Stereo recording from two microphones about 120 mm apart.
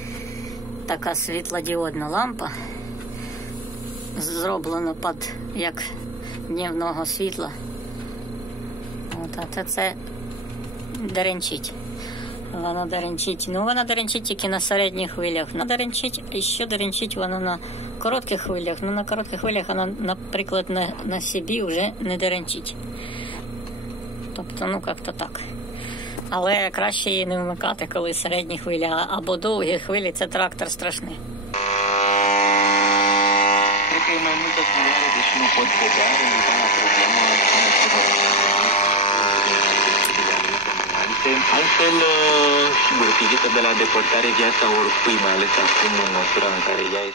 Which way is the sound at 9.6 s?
25° left (ahead or behind).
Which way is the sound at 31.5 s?
65° left (ahead or behind).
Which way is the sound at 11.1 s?
35° left (ahead or behind).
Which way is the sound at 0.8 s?
30° left (ahead or behind).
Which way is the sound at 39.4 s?
85° left.